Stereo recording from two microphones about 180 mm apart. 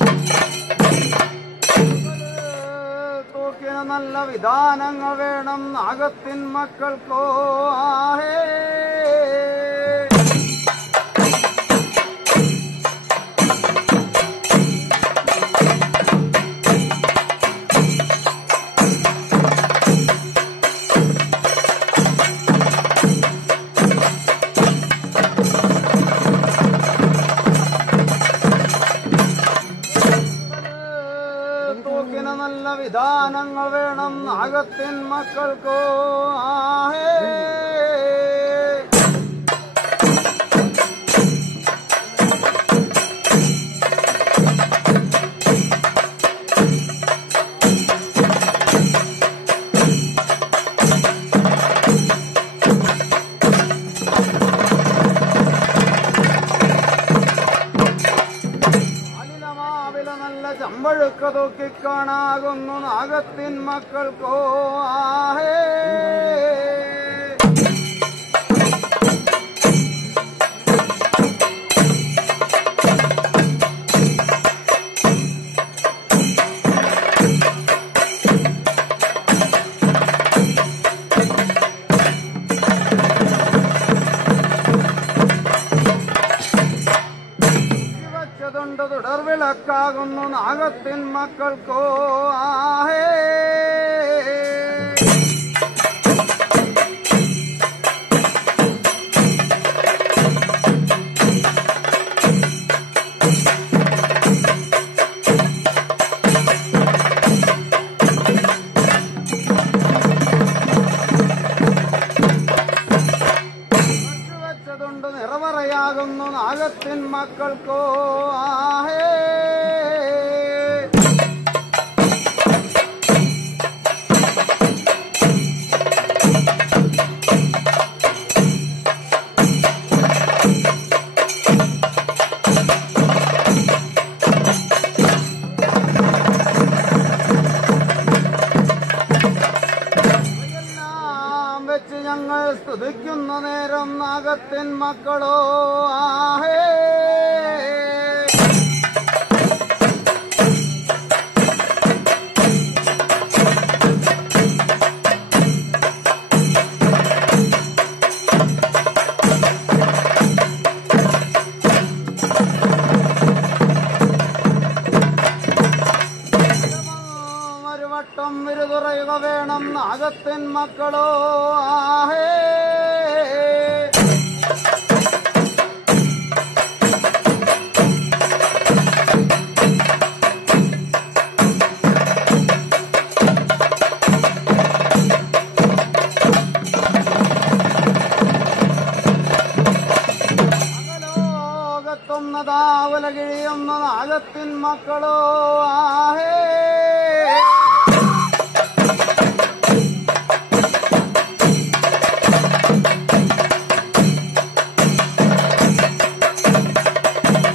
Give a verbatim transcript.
തൂക്കിന് നല്ല വിധാനങ്ങൾ വേണം നാഗത്തിൻ മക്കൾക്കോ ആഹേ. നല്ല വിധാനങ്ങൾ വേണം നാഗത്തിൻ മക്കൾക്കോ ആഹേ. നല്ല ചമ്പഴുക്ക തൂക്കിക്കാണാകുന്നു നാഗത്തിൻ മക്കൾക്കോ ആഹേ. തുടർവിളക്കാകുന്നു നാഗത്തിൻ മക്കൾക്കോ ആഹേ. നിറവറയാകുന്നു നാഗത്തിൻ മക്കൾക്കോ ആഹേ. വെച്ച് ഞങ്ങൾ സ്തുതിക്കുന്ന നേരം നാഗത്തിൻ മക്കളോ ആഹേ. ഒരു വട്ടം വിരുതുറയുക വേണം നാഗത്തിൻ മക്കളോ ആഹേ. അകലോകത്തൊന്നതാവല കിഴിയുന്ന നാഗത്തിൻ മക്കളോ ആഹേ.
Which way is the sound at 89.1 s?
5° right (ahead or behind).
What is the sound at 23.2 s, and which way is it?
Music, 45° right (ahead or behind).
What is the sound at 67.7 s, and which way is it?
Music, 45° right (ahead or behind).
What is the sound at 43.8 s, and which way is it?
Music, 50° right (ahead or behind).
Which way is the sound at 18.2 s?
45° right (ahead or behind).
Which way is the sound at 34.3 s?
5° left (ahead or behind).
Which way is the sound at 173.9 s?
45° right (ahead or behind).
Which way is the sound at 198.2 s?
45° right (ahead or behind).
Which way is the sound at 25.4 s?
40° right (ahead or behind).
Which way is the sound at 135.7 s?
35° right (ahead or behind).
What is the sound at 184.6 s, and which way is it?
Music, 45° right (ahead or behind).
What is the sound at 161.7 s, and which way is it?
Music, 40° right (ahead or behind).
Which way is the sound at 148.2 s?
40° right (ahead or behind).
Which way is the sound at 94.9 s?
45° right (ahead or behind).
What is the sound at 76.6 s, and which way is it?
Music, 40° right (ahead or behind).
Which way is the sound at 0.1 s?
45° right (ahead or behind).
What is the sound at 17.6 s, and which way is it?
Music, 55° right (ahead or behind).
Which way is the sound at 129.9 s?
45° right (ahead or behind).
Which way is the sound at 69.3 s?
40° right (ahead or behind).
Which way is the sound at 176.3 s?
50° right (ahead or behind).